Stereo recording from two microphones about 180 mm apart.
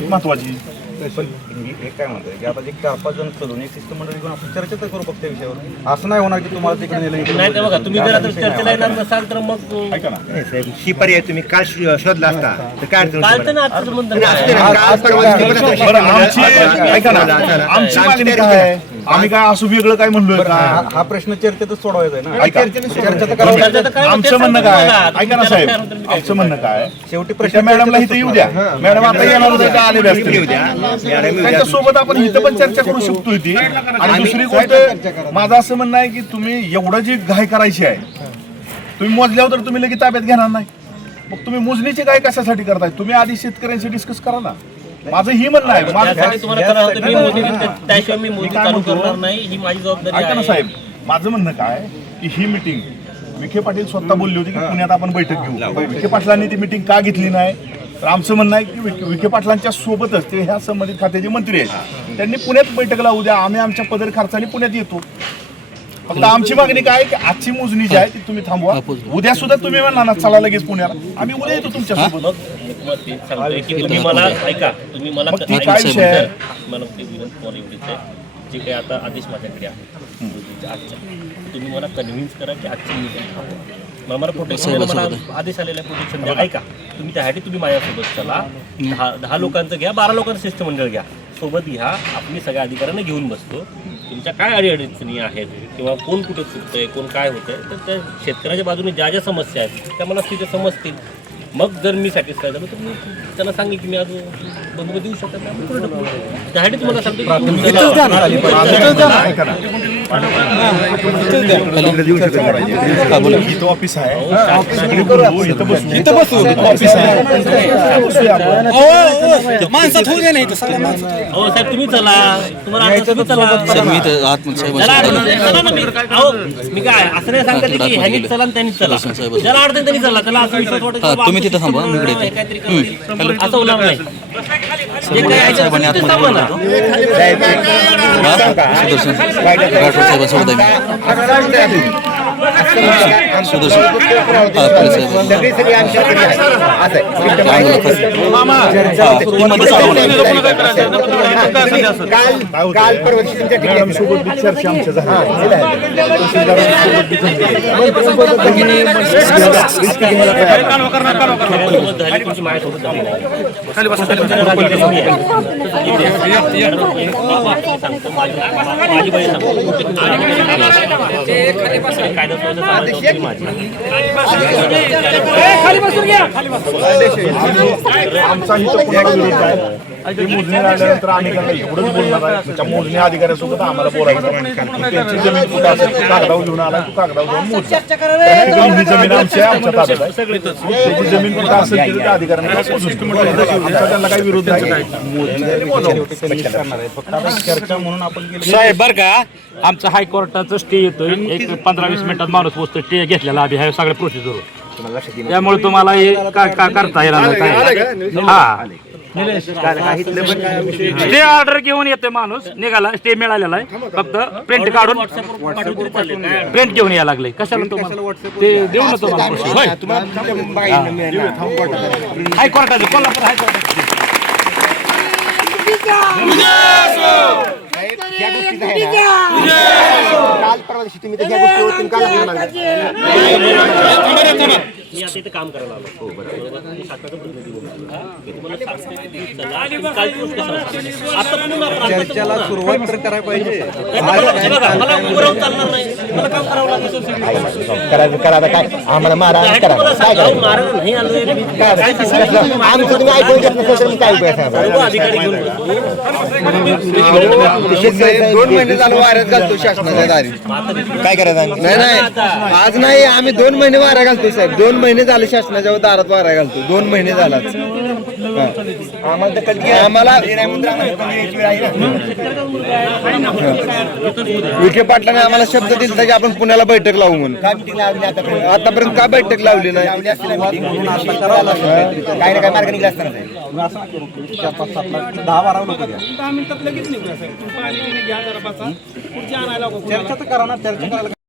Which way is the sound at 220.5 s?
55° left (ahead or behind).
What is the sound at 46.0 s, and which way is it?
Speech, 20° left (ahead or behind).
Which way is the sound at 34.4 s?
40° left (ahead or behind).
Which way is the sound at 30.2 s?
70° left (ahead or behind).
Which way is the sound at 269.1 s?
65° left (ahead or behind).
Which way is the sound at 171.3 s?
45° left (ahead or behind).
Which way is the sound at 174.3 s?
55° left (ahead or behind).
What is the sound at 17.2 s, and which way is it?
Speech, 65° left (ahead or behind).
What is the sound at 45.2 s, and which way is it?
A man's voice, 35° left (ahead or behind).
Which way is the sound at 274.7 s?
65° left (ahead or behind).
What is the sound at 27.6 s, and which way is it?
Speech, 35° left (ahead or behind).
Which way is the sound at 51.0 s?
30° left (ahead or behind).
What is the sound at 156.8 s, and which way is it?
Speech, 45° left (ahead or behind).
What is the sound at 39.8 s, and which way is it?
Speech, 35° left (ahead or behind).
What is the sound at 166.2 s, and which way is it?
Speech, 50° left (ahead or behind).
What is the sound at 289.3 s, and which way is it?
Speech, 5° left (ahead or behind).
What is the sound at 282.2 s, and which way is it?
A man's voice, 65° left (ahead or behind).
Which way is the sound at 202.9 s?
Centre (ahead or behind).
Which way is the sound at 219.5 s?
35° left (ahead or behind).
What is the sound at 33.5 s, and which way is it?
Speech, 60° left (ahead or behind).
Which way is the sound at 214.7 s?
10° left (ahead or behind).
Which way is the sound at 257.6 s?
60° left (ahead or behind).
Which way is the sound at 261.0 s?
40° left (ahead or behind).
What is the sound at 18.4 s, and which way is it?
A man's voice, 40° left (ahead or behind).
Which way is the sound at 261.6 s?
65° left (ahead or behind).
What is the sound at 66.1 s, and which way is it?
A man's voice, 30° left (ahead or behind).